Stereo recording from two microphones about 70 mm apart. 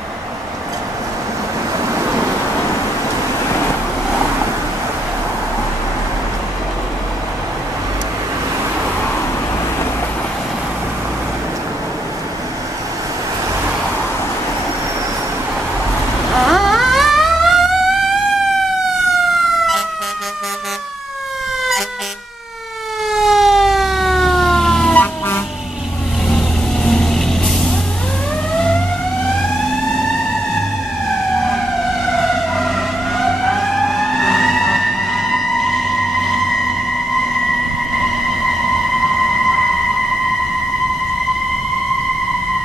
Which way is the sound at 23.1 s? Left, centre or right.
Centre.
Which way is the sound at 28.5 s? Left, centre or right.
Centre.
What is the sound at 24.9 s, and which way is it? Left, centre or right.
Emergency vehicle, left.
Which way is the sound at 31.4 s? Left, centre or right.
Centre.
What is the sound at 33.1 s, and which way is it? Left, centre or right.
Vehicle, centre.